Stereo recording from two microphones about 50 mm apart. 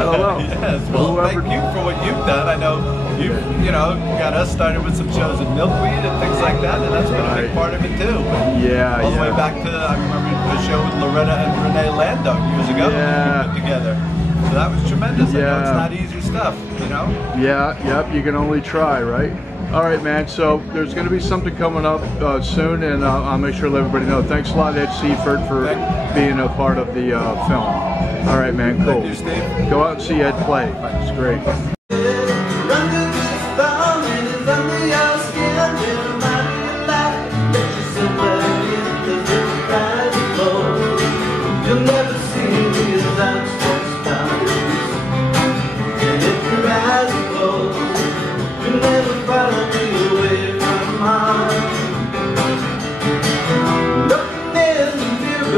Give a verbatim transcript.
I don't know. Yes, well, Whoever. thank you for what you've done. I know you've, you know, got us started with some shows in Milkweed and things like that, and that's been right. a big part of it too. But yeah, all the yeah. way back to, I remember the show with Loretta and Renee Lando years ago yeah. that we put together. So that was tremendous. Yeah. I know it's not easy stuff, you know? Yeah, yep, you can only try, right? All right, man, so there's going to be something coming up uh, soon, and uh, I'll make sure to let everybody know. Thanks a lot, Ed Seifert, for being a part of the uh, film. All right, man, cool. Thank you, Steve. Go out and see Ed play. It's great.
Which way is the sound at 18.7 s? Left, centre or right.
Centre.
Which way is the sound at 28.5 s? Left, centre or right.
Centre.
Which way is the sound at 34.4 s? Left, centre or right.
Centre.